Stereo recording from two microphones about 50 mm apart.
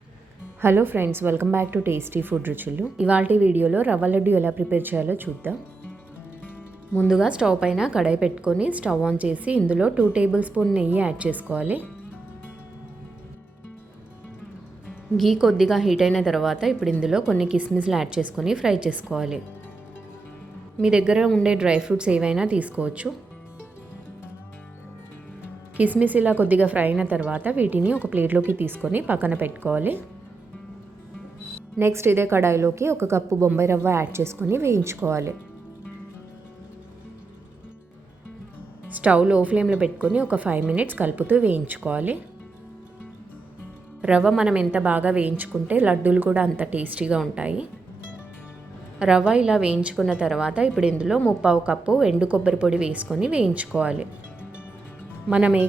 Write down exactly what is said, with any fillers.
Hello friends, welcome back to tasty food రుచులు. ఇవాల్టి వీడియోలో రవ్వ లడ్డు ఎలా ప్రిపేర్ చేయాలో చూద్దాం. ముందుగా స్టవ్ పైన కడాయి పెట్టుకొని స్టవ్ ఆన్ చేసి ఇందులో టూ టేబుల్ స్పూన్ నెయ్యి యాడ్ చేసుకోవాలి. గీ కొద్దిగా హీట్ అయిన తర్వాత ఇప్పుడు ఇందులో కొన్ని కిస్మిస్లు యాడ్ చేసుకొని ఫ్రై చేసుకోవాలి. మీ దగ్గర ఉండే డ్రై ఫ్రూట్స్ ఏవైనా తీసుకోవచ్చు. కిస్మిస్ ఇలా కొద్దిగా ఫ్రై అయిన తర్వాత వీటిని ఒక ప్లేట్లోకి తీసుకొని పక్కన పెట్టుకోవాలి. నెక్స్ట్ ఇదే కడాయిలోకి ఒక కప్పు బొంబాయి రవ్వ యాడ్ చేసుకొని వేయించుకోవాలి. స్టవ్ లో ఫ్లేమ్లో పెట్టుకొని ఒక ఫైవ్ మినిట్స్ కలుపుతూ వేయించుకోవాలి. రవ్వ మనం ఎంత బాగా వేయించుకుంటే లడ్డూలు కూడా అంత టేస్టీగా ఉంటాయి. రవ్వ ఇలా వేయించుకున్న తర్వాత ఇప్పుడు ఇందులో ముప్పావు కప్పు ఎండు కొబ్బరి పొడి వేసుకొని వేయించుకోవాలి. మనం ఏ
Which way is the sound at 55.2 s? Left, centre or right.
Right.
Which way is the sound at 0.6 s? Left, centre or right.
Right.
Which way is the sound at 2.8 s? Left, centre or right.
Right.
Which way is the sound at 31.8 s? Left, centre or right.
Right.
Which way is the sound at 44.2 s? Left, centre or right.
Centre.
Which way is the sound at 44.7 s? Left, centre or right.
Right.